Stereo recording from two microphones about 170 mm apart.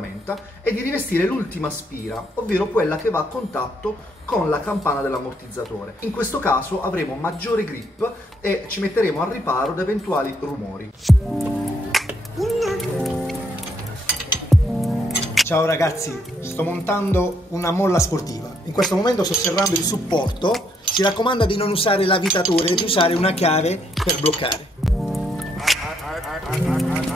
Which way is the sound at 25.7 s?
Centre (ahead or behind).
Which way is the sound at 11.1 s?
Centre (ahead or behind).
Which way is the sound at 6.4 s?
5° left (ahead or behind).